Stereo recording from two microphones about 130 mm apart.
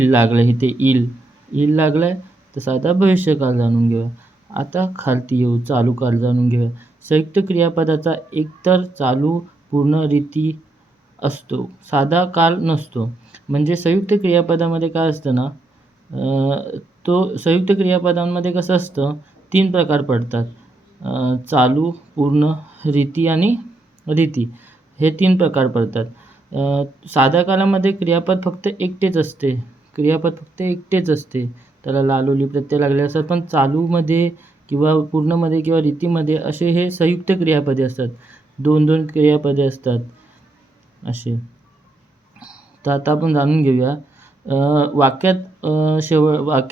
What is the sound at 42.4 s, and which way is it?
Speech, 10° right (ahead or behind).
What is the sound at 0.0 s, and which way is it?
Speech, 15° right (ahead or behind).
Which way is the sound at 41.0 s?
15° right (ahead or behind).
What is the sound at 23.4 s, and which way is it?
Speech, 15° right (ahead or behind).